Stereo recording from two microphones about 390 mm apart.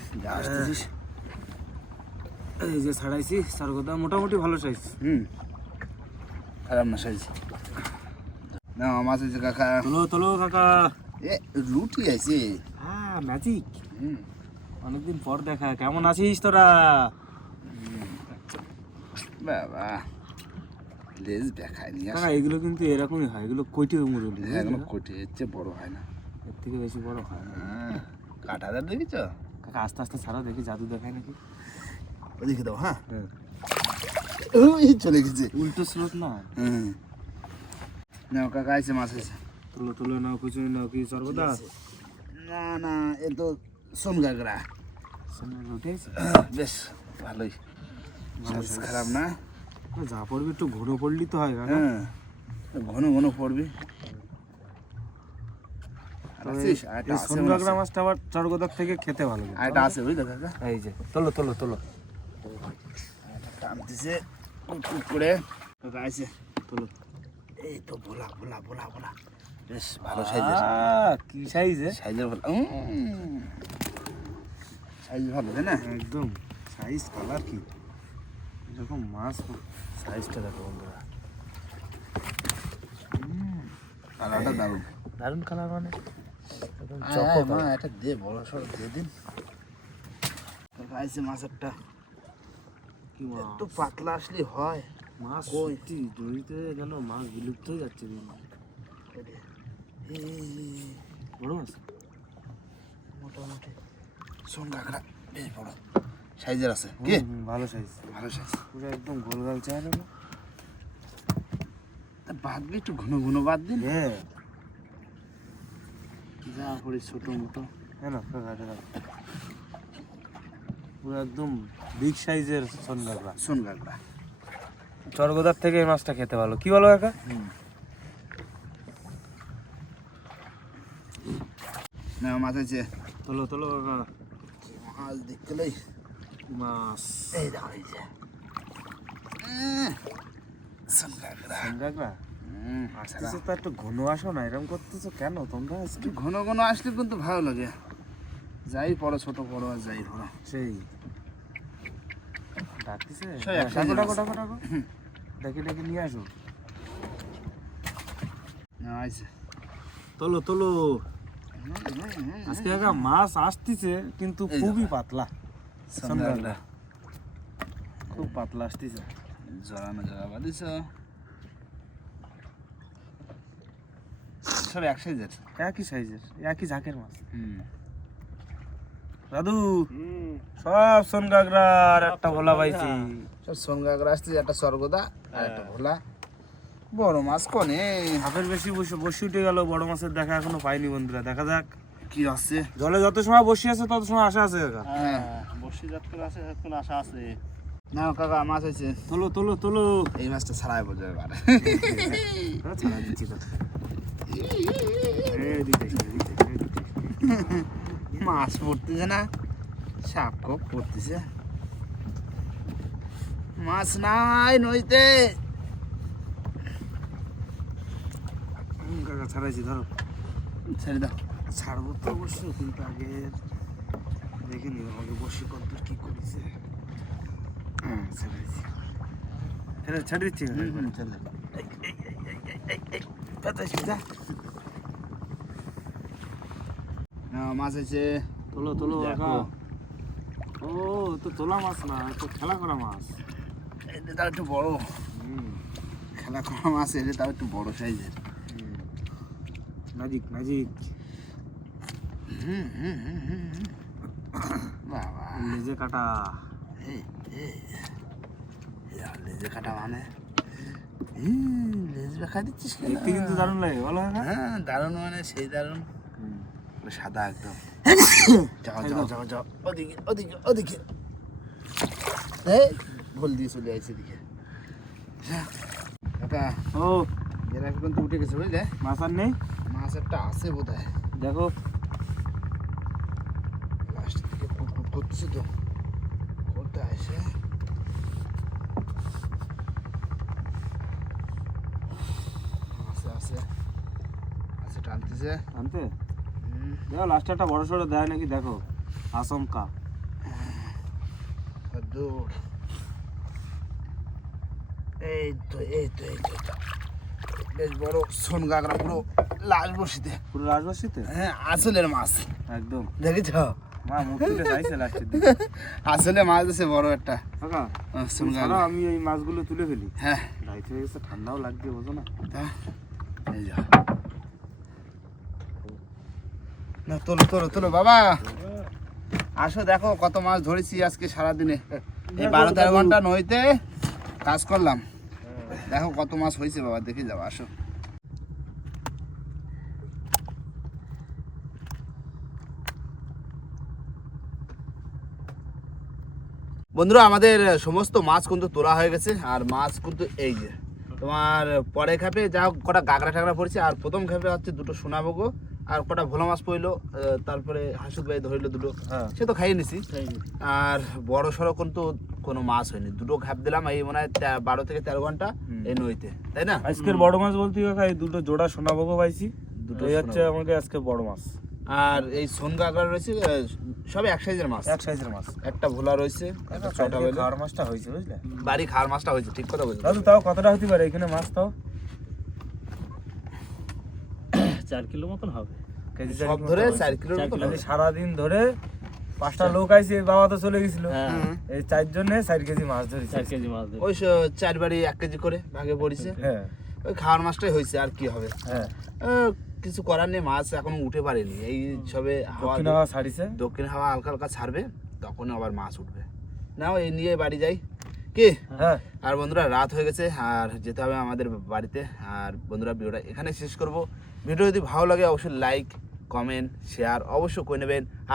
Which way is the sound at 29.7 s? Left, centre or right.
Centre.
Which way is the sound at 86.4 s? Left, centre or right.
Left.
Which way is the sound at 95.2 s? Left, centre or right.
Centre.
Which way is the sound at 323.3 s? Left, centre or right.
Centre.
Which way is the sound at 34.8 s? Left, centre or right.
Centre.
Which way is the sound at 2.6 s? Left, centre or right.
Centre.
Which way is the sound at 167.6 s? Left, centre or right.
Centre.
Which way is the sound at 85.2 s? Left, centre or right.
Centre.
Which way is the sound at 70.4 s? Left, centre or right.
Centre.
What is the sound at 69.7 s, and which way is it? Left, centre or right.
Speech, centre.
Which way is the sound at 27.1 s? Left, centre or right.
Centre.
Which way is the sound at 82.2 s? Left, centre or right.
Centre.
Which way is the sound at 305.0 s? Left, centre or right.
Centre.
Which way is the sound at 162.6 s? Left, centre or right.
Centre.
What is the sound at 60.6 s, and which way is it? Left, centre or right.
Speech, centre.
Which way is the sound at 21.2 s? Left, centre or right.
Centre.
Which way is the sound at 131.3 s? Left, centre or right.
Centre.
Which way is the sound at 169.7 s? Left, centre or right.
Centre.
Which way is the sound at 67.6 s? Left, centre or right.
Centre.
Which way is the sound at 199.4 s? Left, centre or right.
Centre.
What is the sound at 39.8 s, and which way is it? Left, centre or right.
Speech, centre.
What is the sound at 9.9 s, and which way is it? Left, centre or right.
Speech, centre.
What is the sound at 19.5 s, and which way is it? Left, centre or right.
Speech, centre.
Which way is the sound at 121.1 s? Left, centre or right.
Centre.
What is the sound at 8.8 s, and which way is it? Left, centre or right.
Speech, centre.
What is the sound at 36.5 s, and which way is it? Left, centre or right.
Speech, centre.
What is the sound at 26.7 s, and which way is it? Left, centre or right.
Speech, centre.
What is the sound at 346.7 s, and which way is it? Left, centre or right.
Speech, centre.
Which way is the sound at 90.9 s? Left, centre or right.
Centre.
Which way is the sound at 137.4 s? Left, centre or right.
Centre.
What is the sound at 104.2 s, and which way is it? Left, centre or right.
Speech, centre.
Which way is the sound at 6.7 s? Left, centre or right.
Centre.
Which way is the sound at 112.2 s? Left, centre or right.
Centre.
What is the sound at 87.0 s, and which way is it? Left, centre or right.
Speech, centre.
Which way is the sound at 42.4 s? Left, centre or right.
Centre.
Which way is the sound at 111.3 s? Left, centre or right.
Centre.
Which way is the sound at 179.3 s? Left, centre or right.
Centre.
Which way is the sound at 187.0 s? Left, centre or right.
Centre.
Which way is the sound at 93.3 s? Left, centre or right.
Centre.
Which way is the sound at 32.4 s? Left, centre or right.
Centre.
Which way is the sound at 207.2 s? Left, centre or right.
Centre.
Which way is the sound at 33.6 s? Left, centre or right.
Centre.